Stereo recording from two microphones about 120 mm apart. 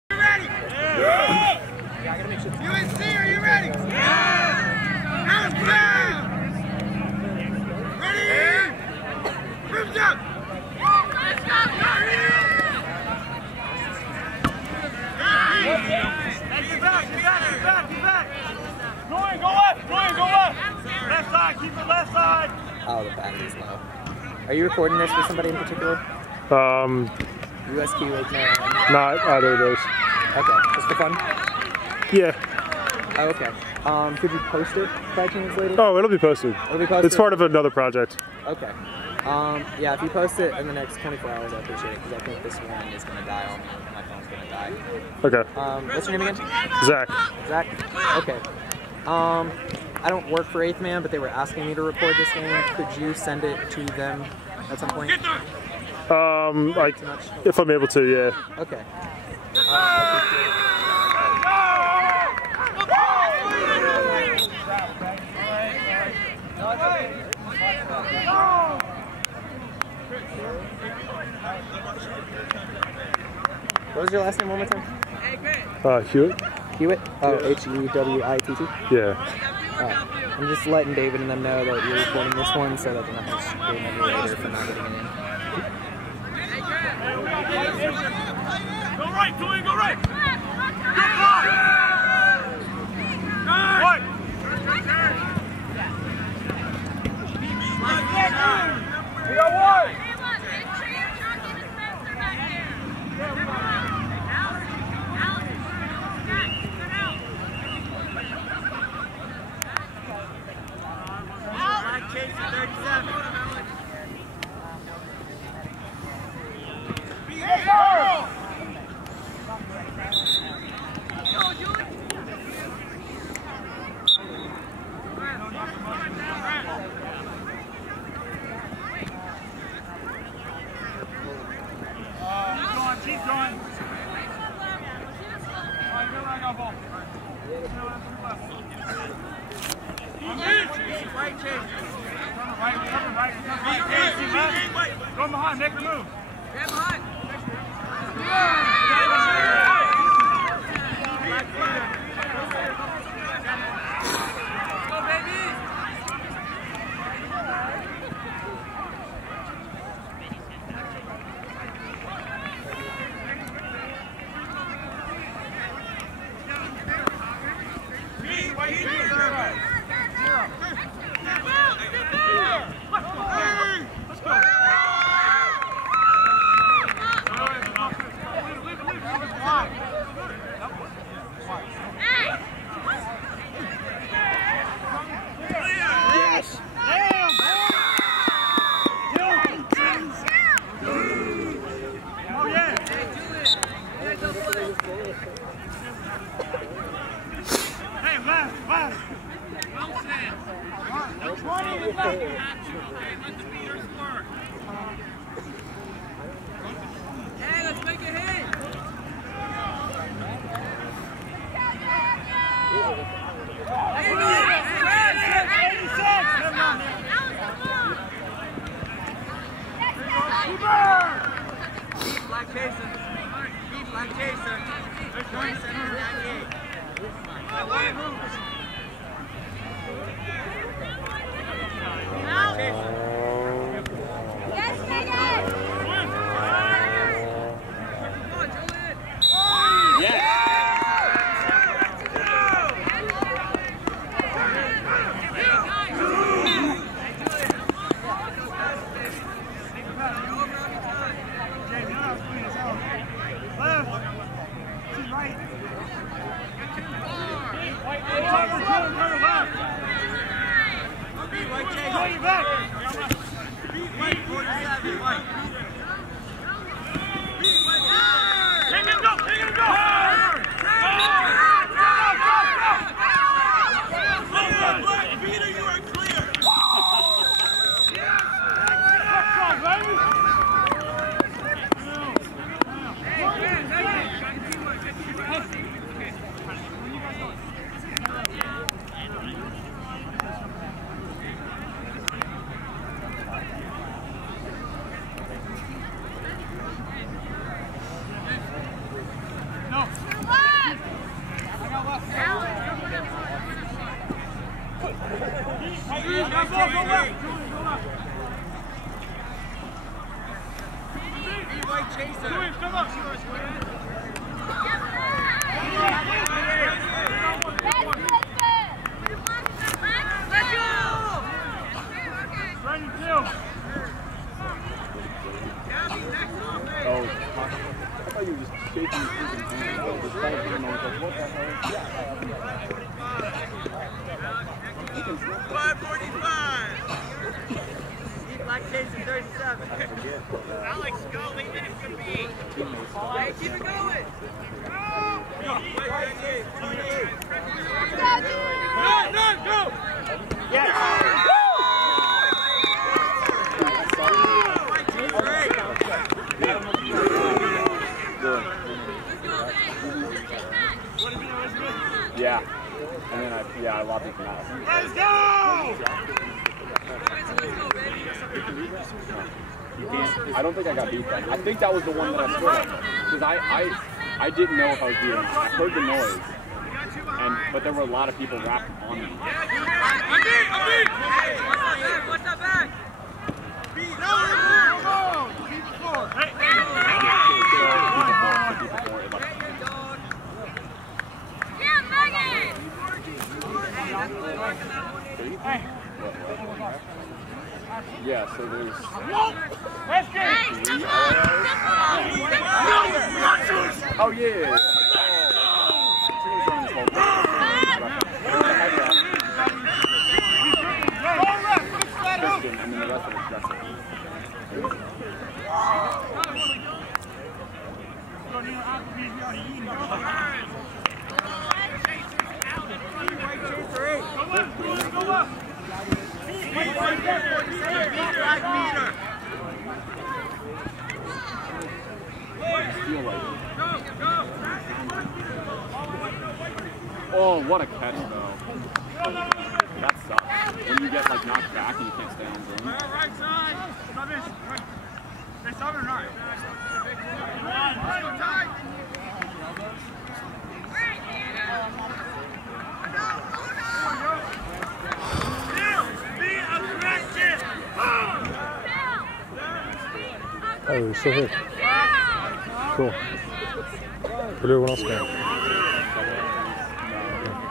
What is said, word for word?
ready? Yeah. Yeah. I gotta make sure. U S C, are you ready? Yeah. Out of ground. Ready? Yeah. Groups up. Let's go. Get back, get back, get back, get back. Go in, go left, go in, go left. Left side, keep the left side. Oh, the battery's low. Are you recording this for somebody in particular? Um. U S Q, like, no. Not either of those. Okay, just for fun? Yeah. Oh, okay. Um, could you post it by chance later? Oh, it'll be posted. It'll be posted? It's part of another project. Okay. Um, yeah, if you post it in the next twenty-four hours, I appreciate it, because I think this one is going to die on me. My phone's going to die. Okay. Um, what's your name again? Zach. Zach? Okay. Um, I don't work for Eighth Man, but they were asking me to record this game. Could you send it to them at some point? Um, like, if I'm able to, yeah. Okay. Uh, what was your last name one more time? Uh, Hewitt. Hewitt? Oh, yeah. H U W I T T? Yeah. Alright. I'm just letting David and them know that you're recording this one so that they're not going to screw me later for not getting it in. Go right, Dewey, go right! Good block! Right! We got one! Keep going. Right, Chase. Turn right, turn right, turn right. Go behind, make the move. Get behind. Go, baby. Hey, let's make a hit! Keep like Jason. Keep like Jason. twenty-seven ninety-eight. Yes, Megan! I don't think I got beat then. I think that was the one that I scored because I, I I didn't know if I was beating. I heard the noise, and but there were a lot of people rapping on me. I'm beat! I'm beat! What's that back? Beat! No! No! Beat the floor! Hey! Yeah, Megan! Hey! Yeah, so there's Let's get it! Oh yeah! Kristen, and then the rest of it's Justin. Go up! Oh, what a catch, though. That sucks. When you get like knocked back and you can't stay on zone. Right side. They sub or not? Oh, you're still here. Cool. Where did everyone else go?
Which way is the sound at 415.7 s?
50° right (ahead or behind).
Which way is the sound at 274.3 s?
15° right (ahead or behind).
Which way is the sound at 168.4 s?
25° right (ahead or behind).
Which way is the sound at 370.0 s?
40° right (ahead or behind).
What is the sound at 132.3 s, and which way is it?
Vehicle, 25° right (ahead or behind).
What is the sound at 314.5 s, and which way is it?
Run, 10° left (ahead or behind).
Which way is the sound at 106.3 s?
15° left (ahead or behind).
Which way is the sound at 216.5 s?
15° left (ahead or behind).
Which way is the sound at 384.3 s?
30° left (ahead or behind).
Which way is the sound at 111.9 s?
15° right (ahead or behind).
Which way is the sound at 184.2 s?
35° right (ahead or behind).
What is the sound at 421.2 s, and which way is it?
Run, 20° right (ahead or behind).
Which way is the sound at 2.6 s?
5° right (ahead or behind).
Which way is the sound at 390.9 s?
10° left (ahead or behind).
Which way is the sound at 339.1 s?
20° right (ahead or behind).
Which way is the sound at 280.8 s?
30° right (ahead or behind).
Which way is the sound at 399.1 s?
5° right (ahead or behind).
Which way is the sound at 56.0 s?
35° left (ahead or behind).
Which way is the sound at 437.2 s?
40° right (ahead or behind).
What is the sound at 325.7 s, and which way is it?
Boat, 15° left (ahead or behind).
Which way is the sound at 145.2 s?
10° right (ahead or behind).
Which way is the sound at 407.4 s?
10° right (ahead or behind).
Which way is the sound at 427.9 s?
5° right (ahead or behind).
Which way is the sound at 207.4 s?
20° right (ahead or behind).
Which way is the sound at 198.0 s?
30° right (ahead or behind).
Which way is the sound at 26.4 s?
15° left (ahead or behind).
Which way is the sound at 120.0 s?
15° right (ahead or behind).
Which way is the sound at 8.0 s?
Centre (ahead or behind).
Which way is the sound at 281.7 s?
45° left (ahead or behind).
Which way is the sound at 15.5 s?
10° right (ahead or behind).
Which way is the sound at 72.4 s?
30° right (ahead or behind).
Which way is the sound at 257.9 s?
15° right (ahead or behind).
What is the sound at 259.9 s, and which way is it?
Run, 15° right (ahead or behind).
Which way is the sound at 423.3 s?
15° right (ahead or behind).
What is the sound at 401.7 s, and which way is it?
Speech, 10° right (ahead or behind).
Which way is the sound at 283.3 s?
25° right (ahead or behind).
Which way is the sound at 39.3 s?
50° right (ahead or behind).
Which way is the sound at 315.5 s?
15° left (ahead or behind).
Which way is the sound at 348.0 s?
15° right (ahead or behind).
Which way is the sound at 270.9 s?
10° right (ahead or behind).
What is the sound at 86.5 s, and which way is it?
Vehicle, 10° right (ahead or behind).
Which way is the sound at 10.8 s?
15° right (ahead or behind).